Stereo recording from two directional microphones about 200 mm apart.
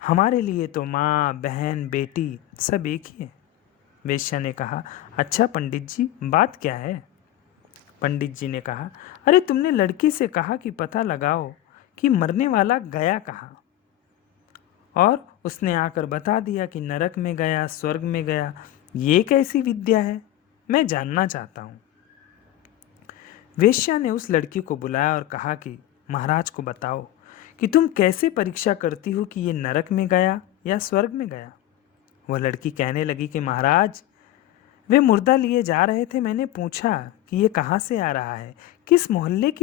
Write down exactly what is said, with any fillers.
हमारे लिए तो माँ, बहन, बेटी सब एक ही है। वेश्या ने कहा, अच्छा पंडित जी, बात क्या है? पंडित जी ने कहा, अरे तुमने लड़की से कहा कि पता लगाओ कि मरने वाला गया कहाँ, और उसने आकर बता दिया कि नरक में गया, स्वर्ग में गया। ये कैसी विद्या है? मैं जानना चाहता हूँ। वेश्या ने उस लड़की को बुलाया और कहा कि महाराज को बताओ कि तुम कैसे परीक्षा करती हो कि ये नरक में गया या स्वर्ग में गया। वह लड़की कहने लगी कि महाराज, वे मुर्दा लिए जा रहे थे, मैंने पूछा कि ये कहाँ से आ रहा है, किस मोहल्ले की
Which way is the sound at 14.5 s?
50° left (ahead or behind).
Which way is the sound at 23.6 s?
45° left (ahead or behind).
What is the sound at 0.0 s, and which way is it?
Speech, 40° left (ahead or behind).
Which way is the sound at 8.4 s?
40° left (ahead or behind).